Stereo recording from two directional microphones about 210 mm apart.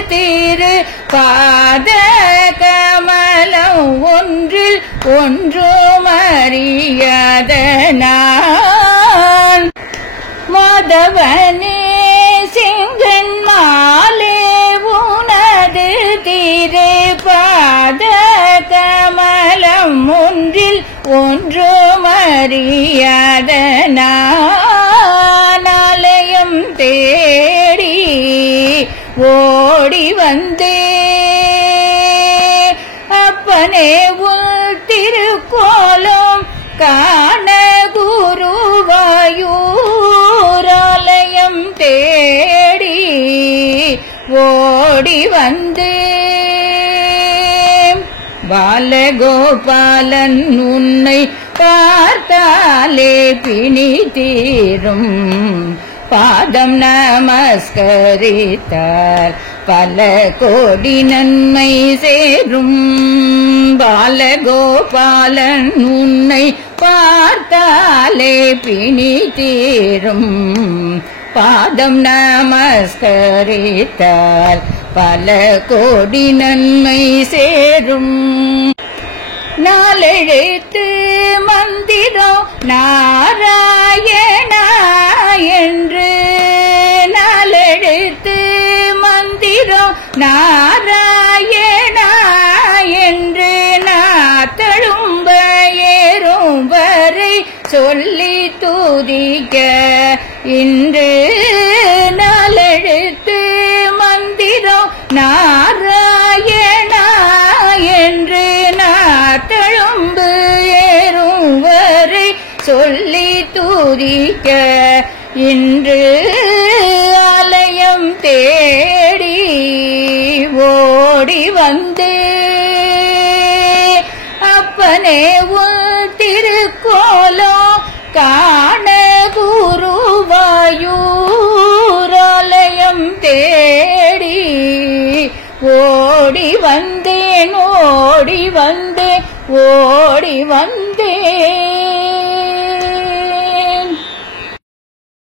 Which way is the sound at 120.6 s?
35° left (ahead or behind).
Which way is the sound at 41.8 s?
45° left (ahead or behind).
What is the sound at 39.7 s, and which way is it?
Music, 35° left (ahead or behind).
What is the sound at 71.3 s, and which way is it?
A woman's voice, 50° left (ahead or behind).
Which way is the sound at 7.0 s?
45° left (ahead or behind).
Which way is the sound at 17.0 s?
35° left (ahead or behind).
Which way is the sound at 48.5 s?
45° left (ahead or behind).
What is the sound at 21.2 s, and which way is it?
Music, 35° left (ahead or behind).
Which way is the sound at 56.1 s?
45° left (ahead or behind).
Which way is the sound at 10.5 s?
30° left (ahead or behind).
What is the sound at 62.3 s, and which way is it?
A woman's voice, 45° left (ahead or behind).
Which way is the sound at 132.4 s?
35° left (ahead or behind).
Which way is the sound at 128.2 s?
35° left (ahead or behind).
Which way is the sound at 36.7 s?
40° left (ahead or behind).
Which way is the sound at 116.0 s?
35° left (ahead or behind).